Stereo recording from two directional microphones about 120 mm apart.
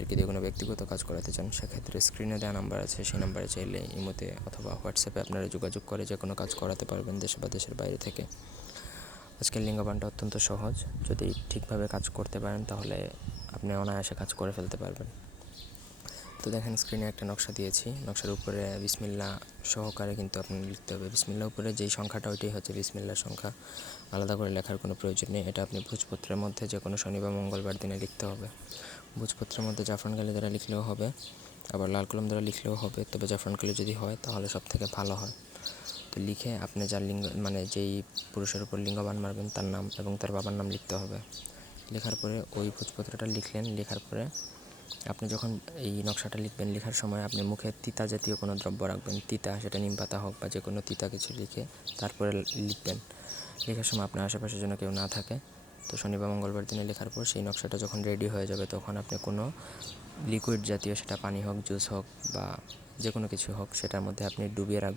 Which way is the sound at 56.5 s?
20° left (ahead or behind).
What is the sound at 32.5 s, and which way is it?
Speech, 55° left (ahead or behind).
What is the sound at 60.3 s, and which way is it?
Speech, 10° right (ahead or behind).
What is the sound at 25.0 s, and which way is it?
Speech, 50° left (ahead or behind).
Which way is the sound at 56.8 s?
35° left (ahead or behind).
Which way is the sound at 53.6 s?
15° right (ahead or behind).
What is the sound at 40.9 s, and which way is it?
Speech, centre (ahead or behind).